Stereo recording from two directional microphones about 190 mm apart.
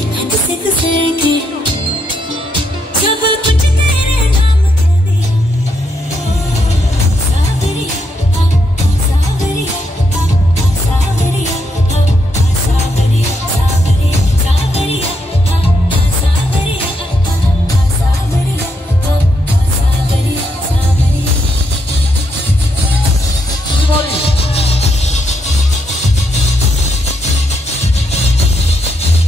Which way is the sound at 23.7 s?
30° left (ahead or behind).